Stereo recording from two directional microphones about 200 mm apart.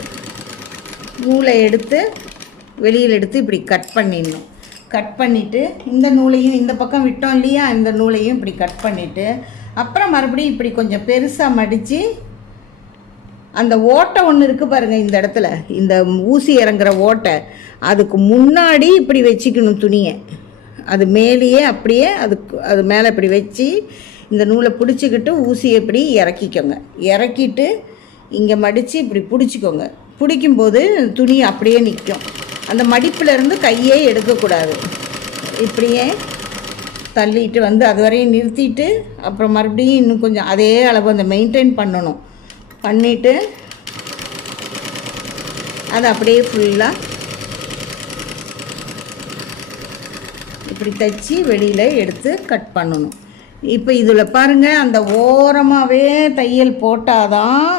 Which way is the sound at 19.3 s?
40° left (ahead or behind).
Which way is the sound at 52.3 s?
55° left (ahead or behind).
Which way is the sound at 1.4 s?
55° left (ahead or behind).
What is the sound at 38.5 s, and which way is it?
A woman's voice, 55° left (ahead or behind).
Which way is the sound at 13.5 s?
45° left (ahead or behind).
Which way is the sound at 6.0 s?
30° left (ahead or behind).